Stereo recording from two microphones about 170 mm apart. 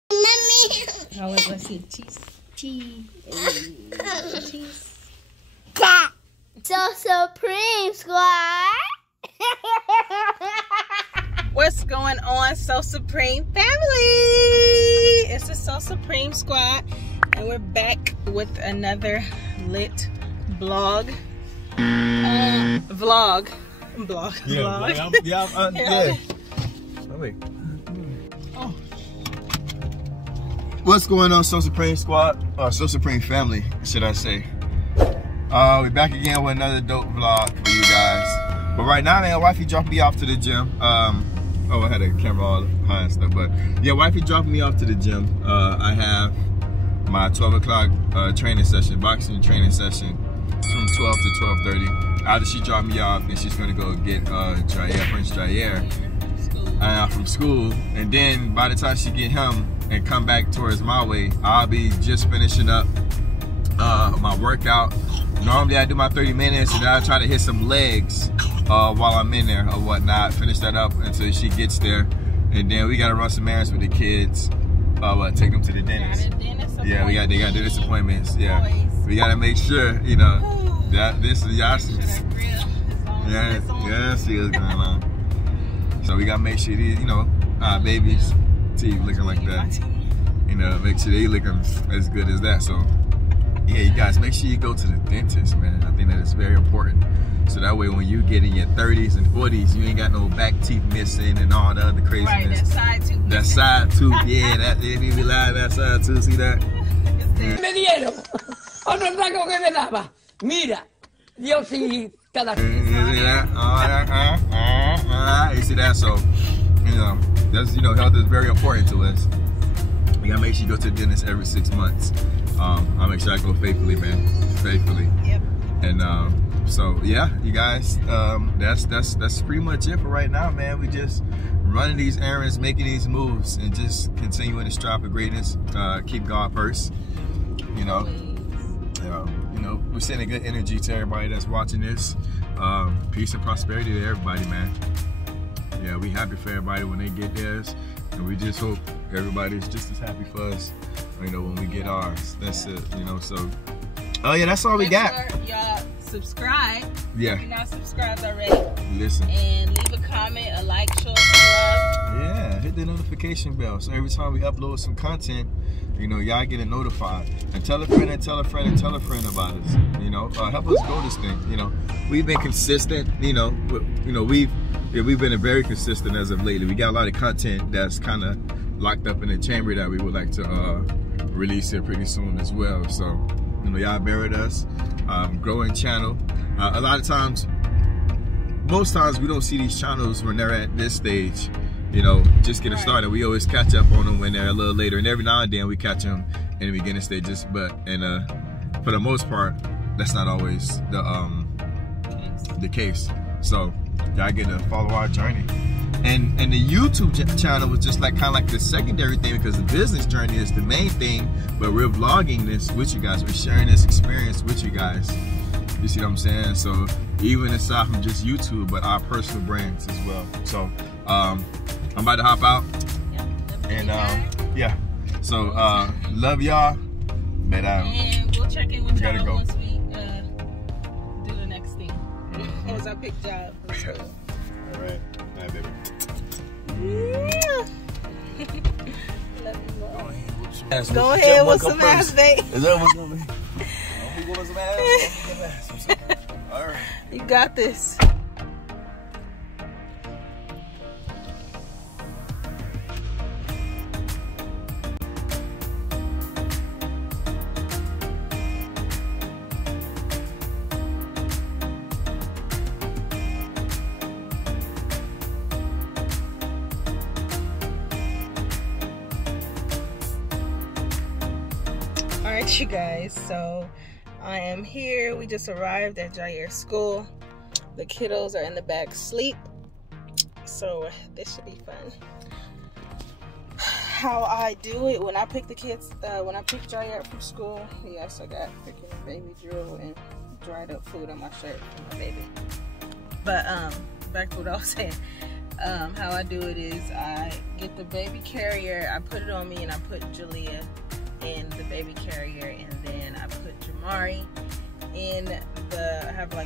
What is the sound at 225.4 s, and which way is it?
Speech, 10° left (ahead or behind).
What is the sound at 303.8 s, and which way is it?
Speech, 15° right (ahead or behind).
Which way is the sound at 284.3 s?
30° right (ahead or behind).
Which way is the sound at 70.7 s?
5° right (ahead or behind).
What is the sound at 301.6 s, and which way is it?
Music, centre (ahead or behind).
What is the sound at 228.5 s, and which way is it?
Speech, 60° right (ahead or behind).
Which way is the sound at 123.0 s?
Centre (ahead or behind).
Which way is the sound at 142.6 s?
Centre (ahead or behind).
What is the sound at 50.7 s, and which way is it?
Speech, centre (ahead or behind).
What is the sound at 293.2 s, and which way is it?
Speech, 15° right (ahead or behind).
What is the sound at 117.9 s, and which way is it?
Music, centre (ahead or behind).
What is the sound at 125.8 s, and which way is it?
Speech, centre (ahead or behind).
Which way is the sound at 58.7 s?
5° right (ahead or behind).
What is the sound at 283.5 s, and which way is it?
Music, 20° right (ahead or behind).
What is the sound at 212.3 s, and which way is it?
Speech, centre (ahead or behind).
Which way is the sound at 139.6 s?
Centre (ahead or behind).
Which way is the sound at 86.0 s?
5° right (ahead or behind).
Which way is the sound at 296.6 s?
5° right (ahead or behind).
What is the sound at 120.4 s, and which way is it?
Speech, 5° left (ahead or behind).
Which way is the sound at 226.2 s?
Centre (ahead or behind).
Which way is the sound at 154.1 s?
Centre (ahead or behind).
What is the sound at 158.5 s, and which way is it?
Speech, centre (ahead or behind).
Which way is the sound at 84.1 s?
Centre (ahead or behind).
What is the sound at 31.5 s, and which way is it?
Speech, 5° right (ahead or behind).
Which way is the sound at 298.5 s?
10° right (ahead or behind).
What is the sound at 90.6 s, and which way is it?
Speech, centre (ahead or behind).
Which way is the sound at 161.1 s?
Centre (ahead or behind).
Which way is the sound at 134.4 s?
Centre (ahead or behind).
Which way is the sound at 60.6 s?
5° right (ahead or behind).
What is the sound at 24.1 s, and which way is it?
Speech, 15° right (ahead or behind).